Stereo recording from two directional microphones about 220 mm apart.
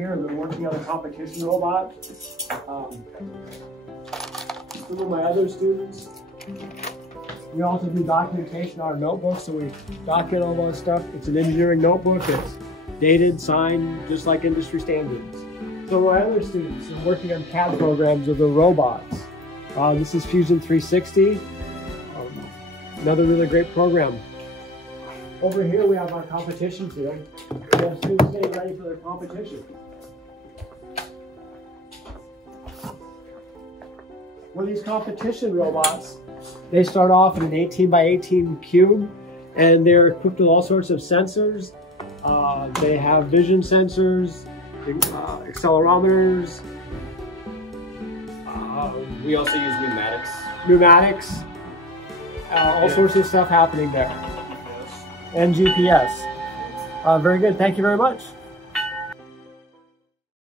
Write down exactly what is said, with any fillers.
Here, I've been working on a competition robot. Um, some of my other students, we also do documentation on our notebook, so we document all that stuff. It's an engineering notebook. It's dated, signed, just like industry standards. So my other students are working on C A D programs of the robots. Uh, this is Fusion three sixty, um, another really great program. Over here we have our competition field. We have students getting ready for their competition. Well, these competition robots, they start off in an eighteen by eighteen cube, and they're equipped with all sorts of sensors. Uh, they have vision sensors, uh, accelerometers. Uh, we also use pneumatics. Pneumatics. Uh, all yeah. sorts of stuff happening there. Yes. And G P S. Uh, very good. Thank you very much.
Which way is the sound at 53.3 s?
35° left (ahead or behind).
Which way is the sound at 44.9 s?
10° left (ahead or behind).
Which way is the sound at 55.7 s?
Centre (ahead or behind).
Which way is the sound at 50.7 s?
45° left (ahead or behind).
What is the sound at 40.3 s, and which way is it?
Speech, 30° left (ahead or behind).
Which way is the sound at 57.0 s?
5° left (ahead or behind).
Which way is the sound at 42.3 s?
30° left (ahead or behind).